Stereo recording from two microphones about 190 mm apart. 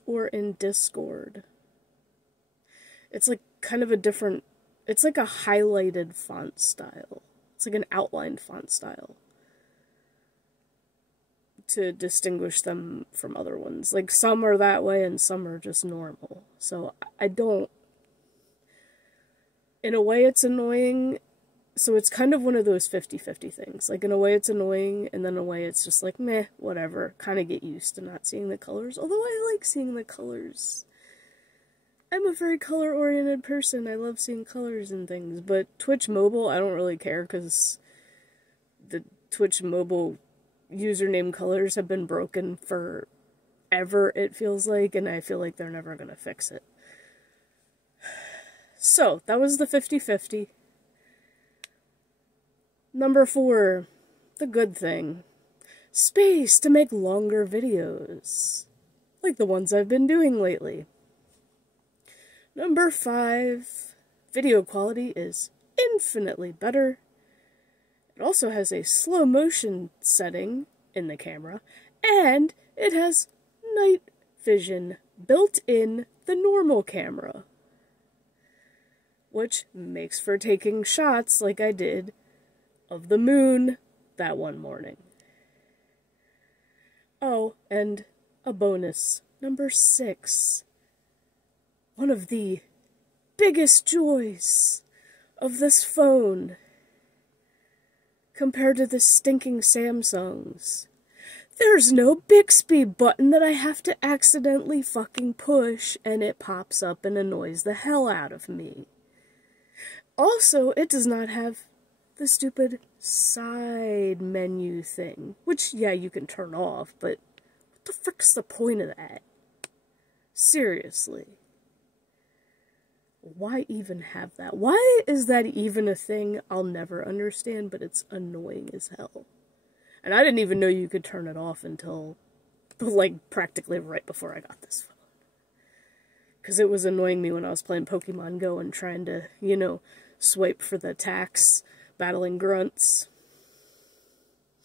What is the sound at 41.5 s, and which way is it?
Speech, 20° left (ahead or behind).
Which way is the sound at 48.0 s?
45° right (ahead or behind).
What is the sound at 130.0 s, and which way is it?
Speech, 20° left (ahead or behind).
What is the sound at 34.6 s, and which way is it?
Speech, 20° left (ahead or behind).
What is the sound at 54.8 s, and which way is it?
Speech, 20° left (ahead or behind).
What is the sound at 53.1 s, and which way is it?
Speech, 50° right (ahead or behind).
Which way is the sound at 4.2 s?
60° right (ahead or behind).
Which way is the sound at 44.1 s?
20° left (ahead or behind).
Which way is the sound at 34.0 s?
45° right (ahead or behind).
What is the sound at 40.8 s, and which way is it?
Speech, 20° left (ahead or behind).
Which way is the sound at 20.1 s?
20° left (ahead or behind).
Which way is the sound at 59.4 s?
20° left (ahead or behind).